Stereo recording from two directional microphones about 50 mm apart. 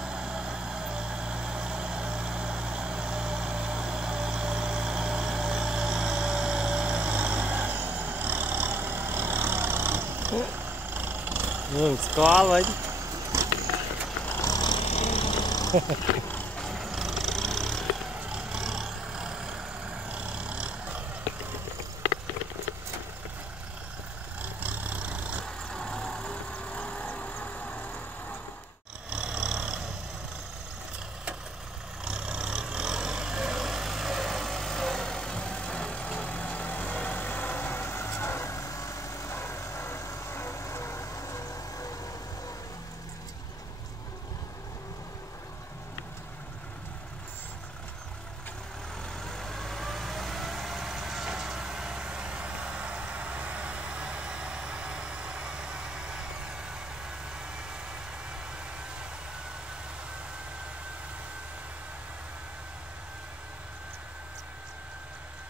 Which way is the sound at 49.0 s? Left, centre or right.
Centre.